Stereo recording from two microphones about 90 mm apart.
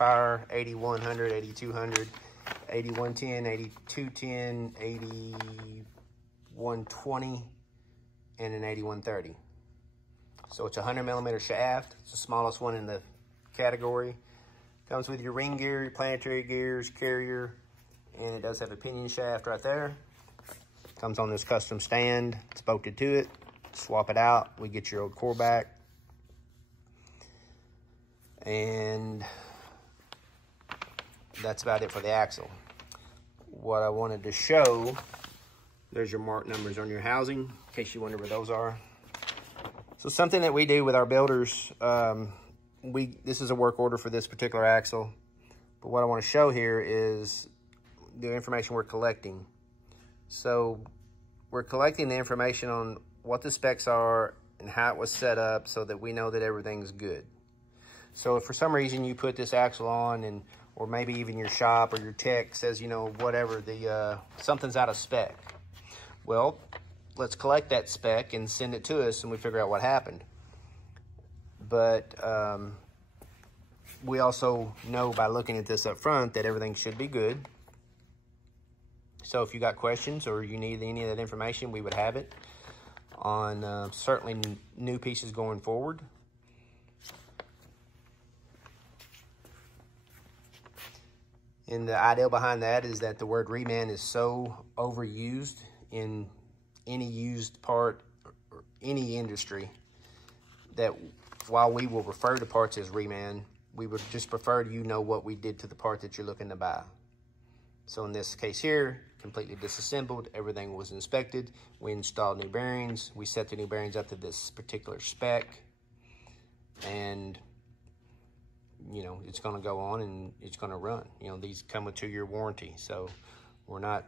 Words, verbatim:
fire, eighty-one hundred, eighty-two hundred, eighty-one ten, eighty-two ten, eighty-one twenty, and an eighty-one thirty. So it's a one hundred millimeter shaft. It's the smallest one in the category. Comes with your ring gear, your planetary gears, carrier, and it does have a pinion shaft right there. Comes on this custom stand. It's bolted to it. Swap it out. We get your old core back. And that's about it for the axle. What I wanted to show, there's your mark numbers on your housing, in case you wonder where those are. So something that we do with our builders, um, we this is a work order for this particular axle. But what I want to show here is the information we're collecting. So we're collecting the information on what the specs are and how it was set up so that we know that everything's good. So if for some reason you put this axle on, and or maybe even your shop or your tech says, you know, whatever, the uh, something's out of spec. Well, let's collect that spec and send it to us and we figure out what happened. But um, we also know by looking at this up front that everything should be good. So if you got questions or you need any of that information, we would have it on uh, certainly new pieces going forward. And the idea behind that is that the word reman is so overused in any used part or any industry that while we will refer to parts as reman, we would just prefer you know what we did to the part that you're looking to buy. So in this case here, completely disassembled, everything was inspected. We installed new bearings. We set the new bearings up to this particular spec. And you know, it's going to go on and it's going to run. You know, these come with two-year warranty, so we're not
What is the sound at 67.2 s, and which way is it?
Speech, 10° left (ahead or behind).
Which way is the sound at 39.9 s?
25° left (ahead or behind).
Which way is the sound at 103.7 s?
5° left (ahead or behind).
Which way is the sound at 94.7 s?
25° left (ahead or behind).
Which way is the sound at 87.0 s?
65° left (ahead or behind).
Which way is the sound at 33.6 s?
20° left (ahead or behind).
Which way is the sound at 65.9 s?
20° left (ahead or behind).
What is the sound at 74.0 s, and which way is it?
Speech, 5° left (ahead or behind).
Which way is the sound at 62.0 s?
25° left (ahead or behind).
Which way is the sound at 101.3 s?
10° left (ahead or behind).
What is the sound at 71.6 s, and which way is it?
Speech, 20° left (ahead or behind).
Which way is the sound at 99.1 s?
5° left (ahead or behind).